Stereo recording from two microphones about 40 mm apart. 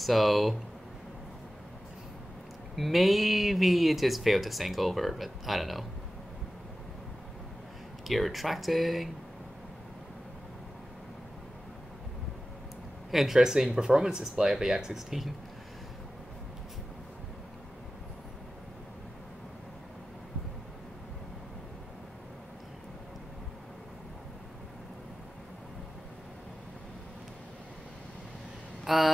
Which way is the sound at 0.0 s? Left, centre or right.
Centre.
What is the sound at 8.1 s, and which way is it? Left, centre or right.
Speech, centre.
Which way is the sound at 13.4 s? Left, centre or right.
Centre.